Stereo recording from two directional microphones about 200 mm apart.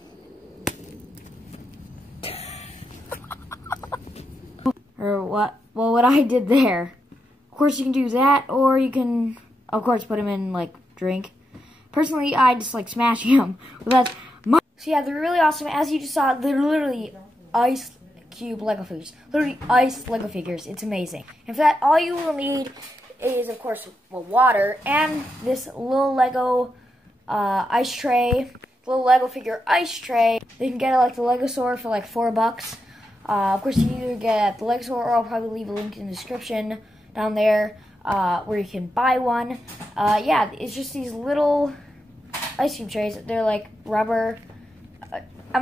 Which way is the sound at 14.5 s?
Centre (ahead or behind).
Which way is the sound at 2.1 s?
30° left (ahead or behind).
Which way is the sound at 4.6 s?
5° right (ahead or behind).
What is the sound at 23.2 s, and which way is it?
A woman's voice, 10° right (ahead or behind).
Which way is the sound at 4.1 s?
30° left (ahead or behind).